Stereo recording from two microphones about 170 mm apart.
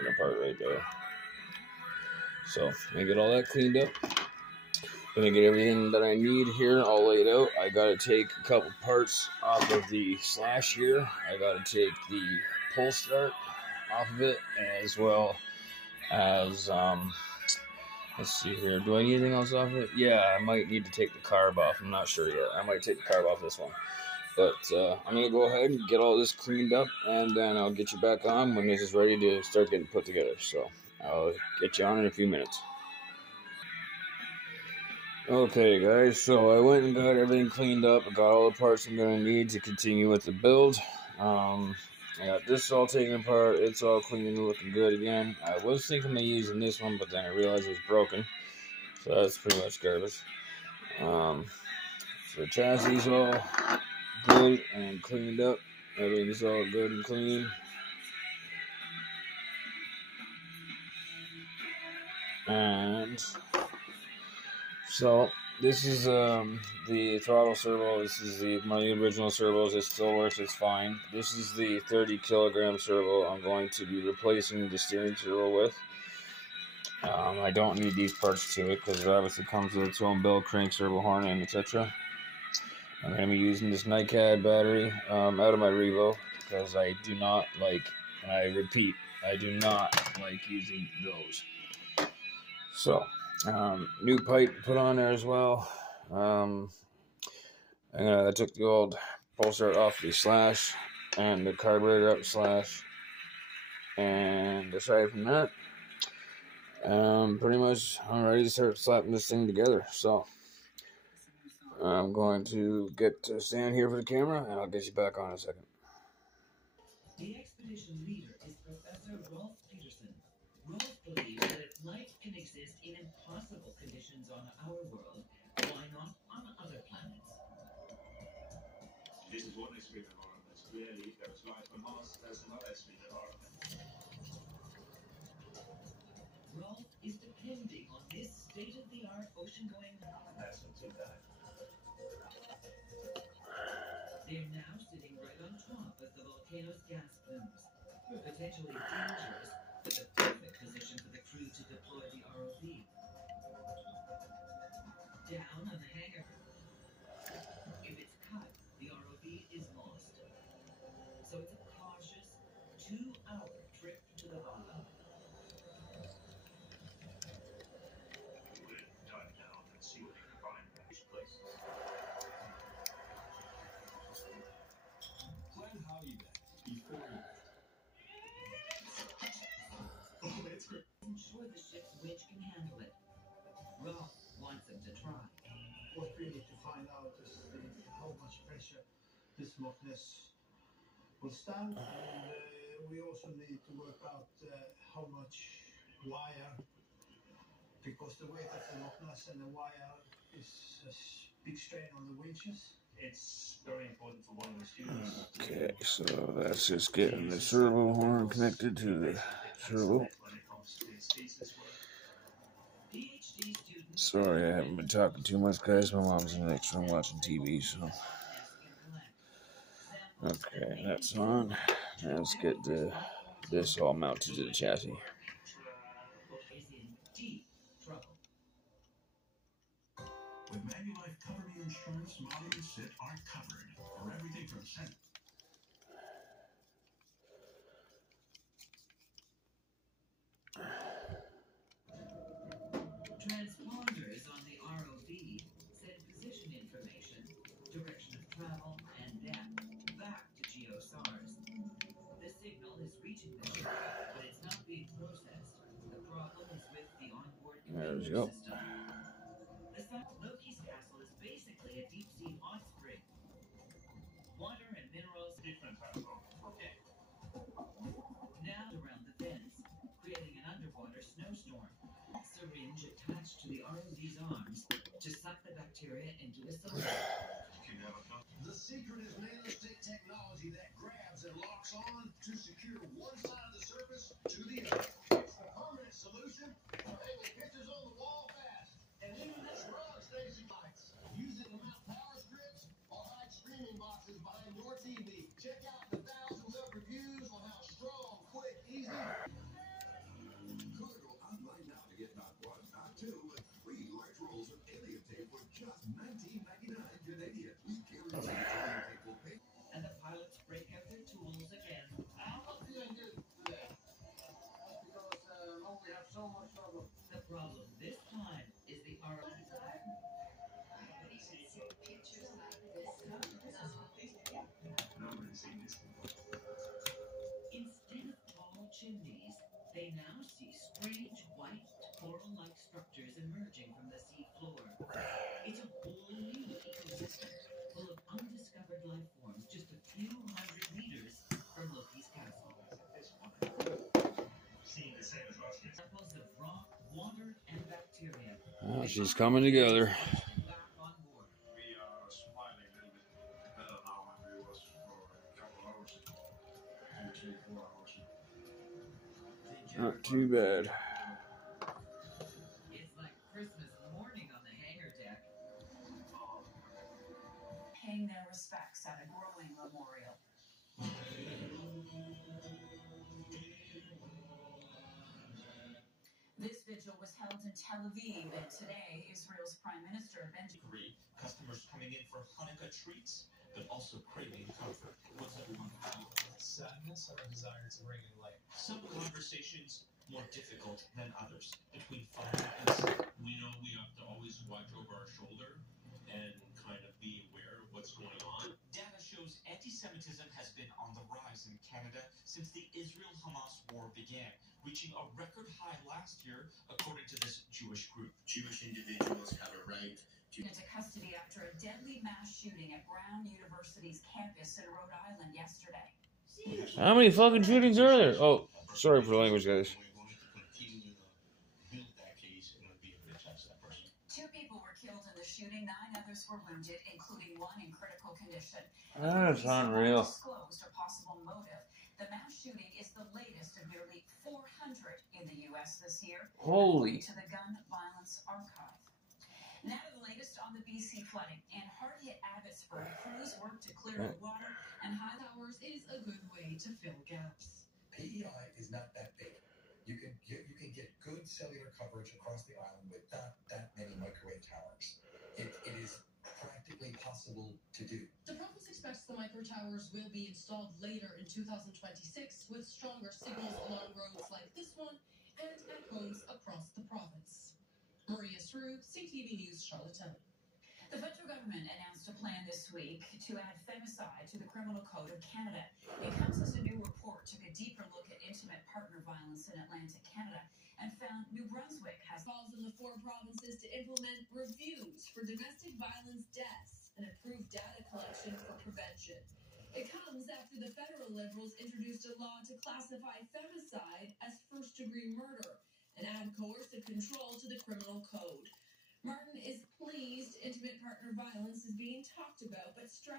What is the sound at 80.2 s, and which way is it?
Speech, 35° right (ahead or behind).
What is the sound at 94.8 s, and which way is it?
Speech, 30° right (ahead or behind).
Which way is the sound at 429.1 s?
40° right (ahead or behind).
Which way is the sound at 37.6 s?
70° right (ahead or behind).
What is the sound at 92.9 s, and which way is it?
Music, 40° right (ahead or behind).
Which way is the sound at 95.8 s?
35° right (ahead or behind).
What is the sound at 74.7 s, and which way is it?
Speech, 25° right (ahead or behind).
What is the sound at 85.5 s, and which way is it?
Speech, 5° right (ahead or behind).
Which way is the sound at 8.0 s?
35° right (ahead or behind).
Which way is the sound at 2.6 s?
35° right (ahead or behind).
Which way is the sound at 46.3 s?
40° right (ahead or behind).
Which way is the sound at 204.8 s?
90° right.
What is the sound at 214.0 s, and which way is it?
Speech, 70° right (ahead or behind).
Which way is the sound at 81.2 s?
10° right (ahead or behind).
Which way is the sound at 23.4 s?
20° right (ahead or behind).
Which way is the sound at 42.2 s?
25° right (ahead or behind).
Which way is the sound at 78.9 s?
30° right (ahead or behind).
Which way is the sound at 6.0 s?
15° right (ahead or behind).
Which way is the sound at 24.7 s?
40° right (ahead or behind).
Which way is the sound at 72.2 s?
20° right (ahead or behind).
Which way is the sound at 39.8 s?
40° right (ahead or behind).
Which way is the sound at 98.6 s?
15° right (ahead or behind).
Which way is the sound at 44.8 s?
25° right (ahead or behind).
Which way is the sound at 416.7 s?
45° right (ahead or behind).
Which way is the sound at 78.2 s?
10° right (ahead or behind).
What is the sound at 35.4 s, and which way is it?
Speech, 45° right (ahead or behind).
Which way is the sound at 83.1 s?
25° right (ahead or behind).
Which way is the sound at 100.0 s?
40° right (ahead or behind).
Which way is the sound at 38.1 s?
40° right (ahead or behind).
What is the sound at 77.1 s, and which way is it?
Speech, 25° right (ahead or behind).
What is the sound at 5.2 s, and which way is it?
Speech, 40° right (ahead or behind).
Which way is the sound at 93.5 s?
20° right (ahead or behind).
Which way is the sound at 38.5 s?
20° right (ahead or behind).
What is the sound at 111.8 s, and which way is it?
Speech, 15° right (ahead or behind).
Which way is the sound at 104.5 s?
30° right (ahead or behind).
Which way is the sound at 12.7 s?
25° right (ahead or behind).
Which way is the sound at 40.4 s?
55° right (ahead or behind).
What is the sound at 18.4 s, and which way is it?
Speech, 35° right (ahead or behind).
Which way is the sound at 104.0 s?
40° right (ahead or behind).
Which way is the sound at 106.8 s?
50° right (ahead or behind).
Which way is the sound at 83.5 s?
35° right (ahead or behind).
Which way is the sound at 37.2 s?
85° right.